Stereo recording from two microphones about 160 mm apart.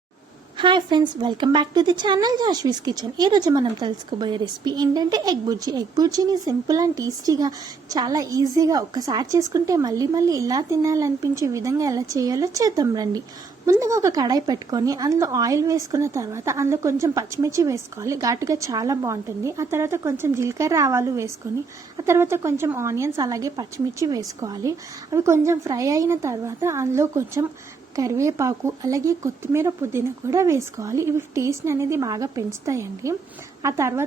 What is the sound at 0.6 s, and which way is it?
A woman's voice, 30° right (ahead or behind).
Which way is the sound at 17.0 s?
20° right (ahead or behind).